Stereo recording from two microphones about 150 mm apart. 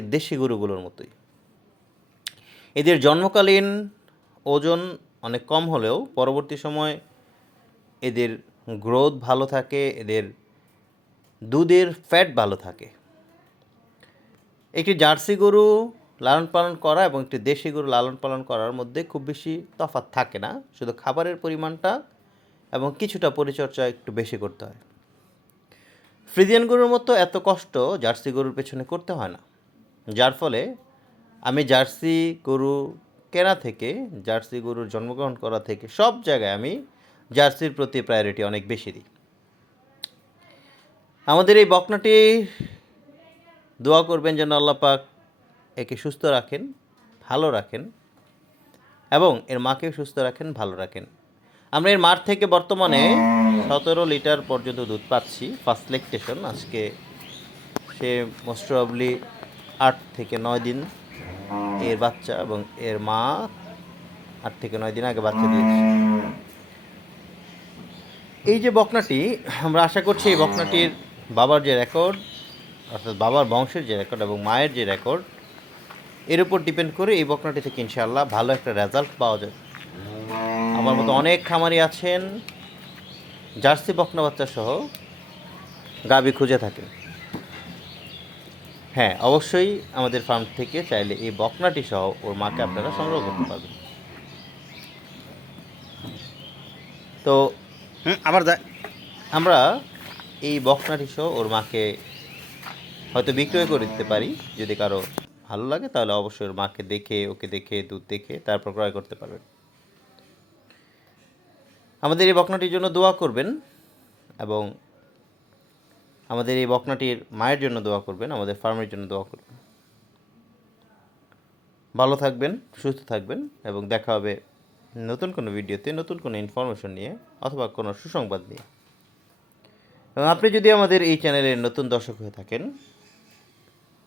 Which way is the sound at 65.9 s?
55° right (ahead or behind).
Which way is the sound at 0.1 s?
Centre (ahead or behind).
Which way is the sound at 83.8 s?
Centre (ahead or behind).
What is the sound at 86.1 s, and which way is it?
Speech, 10° left (ahead or behind).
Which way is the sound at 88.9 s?
5° left (ahead or behind).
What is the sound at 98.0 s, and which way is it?
A man's voice, 20° right (ahead or behind).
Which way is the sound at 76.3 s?
Centre (ahead or behind).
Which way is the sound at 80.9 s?
5° left (ahead or behind).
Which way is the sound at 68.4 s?
10° left (ahead or behind).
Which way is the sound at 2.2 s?
Centre (ahead or behind).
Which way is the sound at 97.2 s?
10° left (ahead or behind).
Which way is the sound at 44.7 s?
5° left (ahead or behind).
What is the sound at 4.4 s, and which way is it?
Speech, centre (ahead or behind).